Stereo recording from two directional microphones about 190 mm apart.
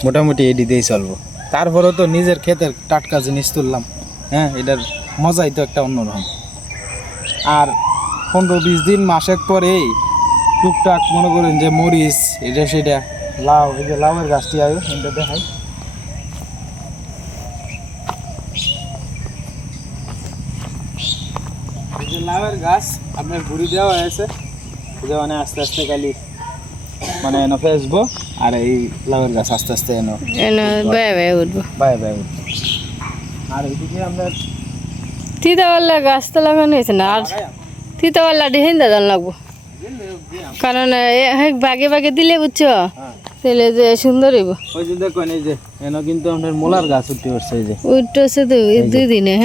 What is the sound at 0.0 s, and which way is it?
Speech, centre (ahead or behind).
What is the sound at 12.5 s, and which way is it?
Speech, 5° right (ahead or behind).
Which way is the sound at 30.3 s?
5° right (ahead or behind).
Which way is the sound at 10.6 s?
Centre (ahead or behind).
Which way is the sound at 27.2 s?
20° right (ahead or behind).